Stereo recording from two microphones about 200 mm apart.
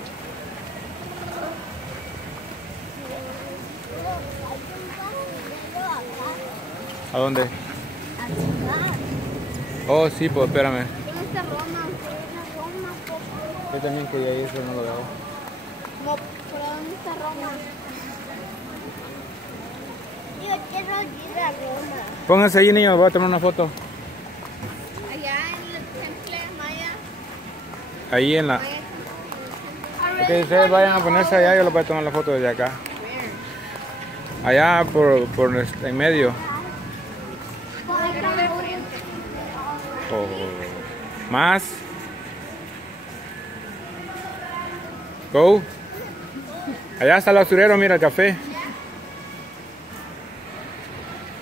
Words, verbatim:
¿A dónde? A Chicar. Oh, sí, pues espérame. ¿Dónde está Roma? Roma, Yo también quería ir, pero no lo veo. No, ¿pero dónde está Roma? Yo quiero ir a Roma. Pónganse ahí, niños, voy a tomar una foto. Allá en el temple maya. Ahí en la... Ok, ustedes vayan a ponerse allá, yo les voy a tomar la foto desde acá. Allá por, por en medio. Oh. Más. Go. Allá está el basurero, mira el café.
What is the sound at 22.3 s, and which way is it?
Speech, 15° left (ahead or behind).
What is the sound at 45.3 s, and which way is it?
Speech, centre (ahead or behind).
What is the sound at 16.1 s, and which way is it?
Speech, 35° left (ahead or behind).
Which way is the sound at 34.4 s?
Centre (ahead or behind).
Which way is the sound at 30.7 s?
5° right (ahead or behind).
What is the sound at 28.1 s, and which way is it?
Speech, centre (ahead or behind).